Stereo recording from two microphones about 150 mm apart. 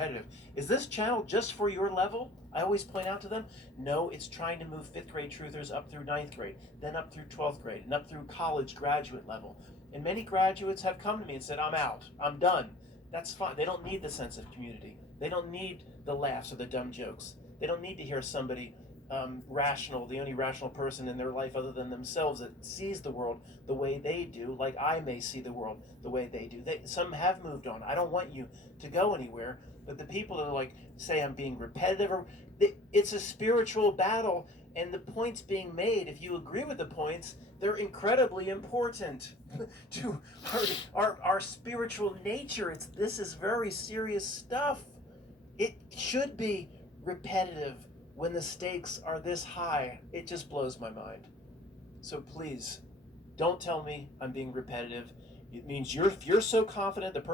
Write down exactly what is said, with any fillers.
Is this channel just for your level? I always point out to them, no, it's trying to move fifth grade truthers up through ninth grade, then up through twelfth grade, and up through college graduate level. And many graduates have come to me and said, I'm out, I'm done. That's fine. They don't need the sense of community. They don't need the laughs or the dumb jokes. They don't need to hear somebody um, rational, the only rational person in their life other than themselves that sees the world the way they do, like I may see the world the way they do. They, some have moved on. I don't want you to go anywhere. But the people that are like, say I'm being repetitive, or they, it's a spiritual battle, and the points being made, if you agree with the points, they're incredibly important to our, our, our spiritual nature. It's, this is very serious stuff. It should be repetitive when the stakes are this high. It just blows my mind. So please, don't tell me I'm being repetitive. It means you're, if you're so confident the person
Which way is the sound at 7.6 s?
35° left (ahead or behind).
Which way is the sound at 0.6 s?
45° left (ahead or behind).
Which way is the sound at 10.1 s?
40° left (ahead or behind).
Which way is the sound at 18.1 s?
50° left (ahead or behind).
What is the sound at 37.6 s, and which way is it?
Speech, 30° left (ahead or behind).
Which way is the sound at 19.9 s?
55° left (ahead or behind).